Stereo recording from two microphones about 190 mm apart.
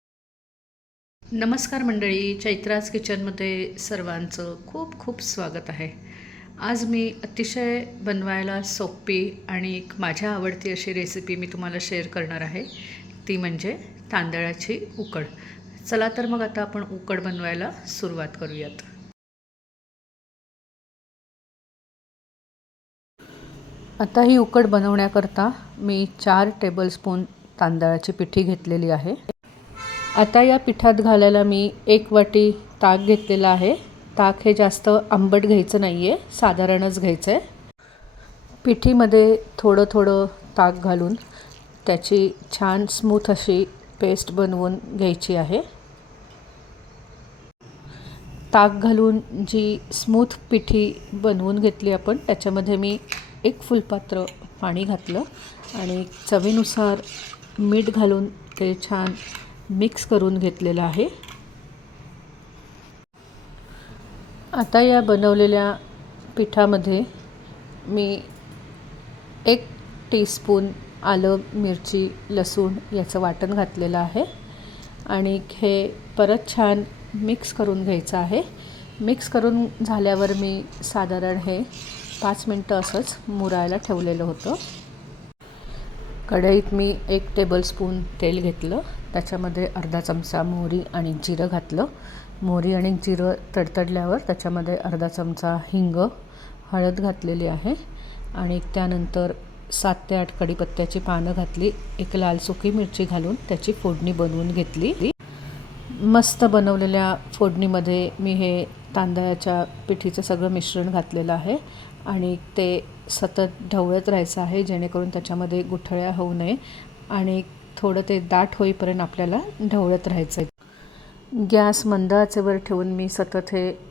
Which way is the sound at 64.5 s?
20° left (ahead or behind).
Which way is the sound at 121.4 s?
20° left (ahead or behind).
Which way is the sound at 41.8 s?
30° left (ahead or behind).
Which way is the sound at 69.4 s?
20° left (ahead or behind).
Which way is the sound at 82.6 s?
25° left (ahead or behind).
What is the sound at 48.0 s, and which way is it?
A woman's voice, 25° left (ahead or behind).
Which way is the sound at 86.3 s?
15° left (ahead or behind).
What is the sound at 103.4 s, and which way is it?
A woman's voice, 30° left (ahead or behind).